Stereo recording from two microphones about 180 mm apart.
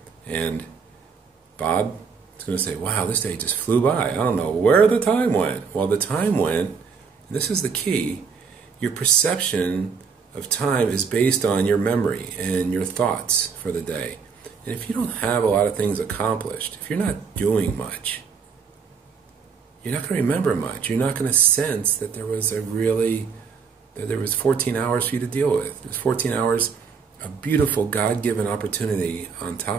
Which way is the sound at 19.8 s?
10° left (ahead or behind).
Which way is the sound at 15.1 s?
10° left (ahead or behind).